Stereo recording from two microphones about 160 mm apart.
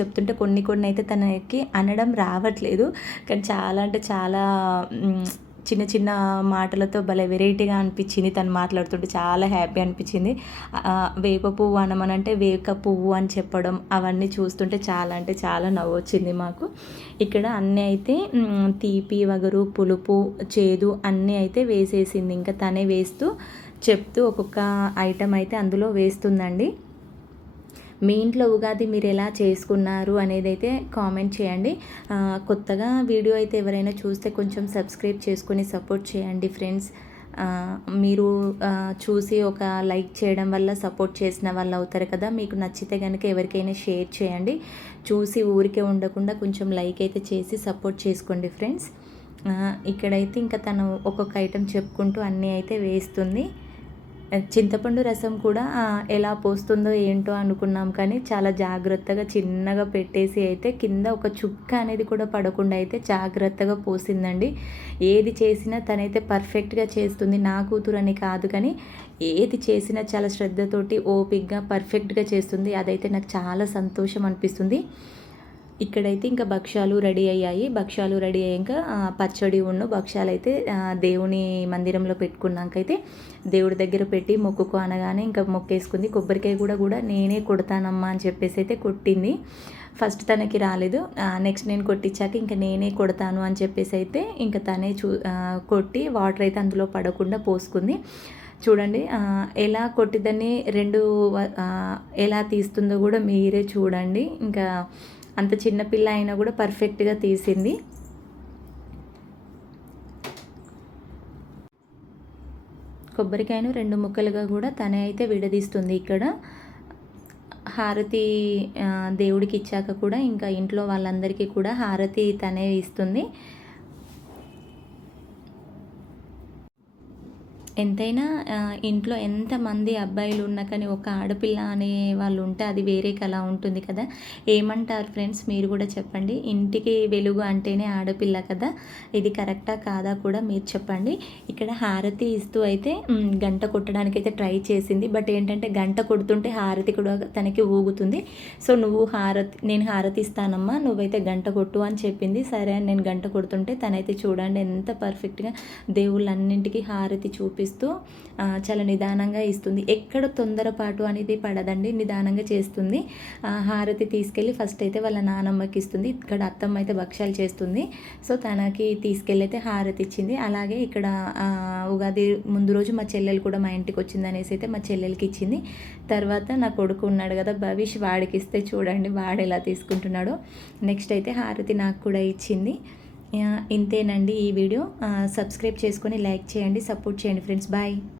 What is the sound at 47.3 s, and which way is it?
A woman's voice, 10° left (ahead or behind).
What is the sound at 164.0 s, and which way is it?
A woman's voice, 60° right (ahead or behind).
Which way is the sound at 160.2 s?
55° right (ahead or behind).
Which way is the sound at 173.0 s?
55° right (ahead or behind).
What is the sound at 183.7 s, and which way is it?
A woman's voice, 45° right (ahead or behind).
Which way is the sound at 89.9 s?
5° left (ahead or behind).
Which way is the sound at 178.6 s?
10° left (ahead or behind).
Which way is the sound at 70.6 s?
10° left (ahead or behind).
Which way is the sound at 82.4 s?
5° left (ahead or behind).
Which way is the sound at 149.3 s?
45° right (ahead or behind).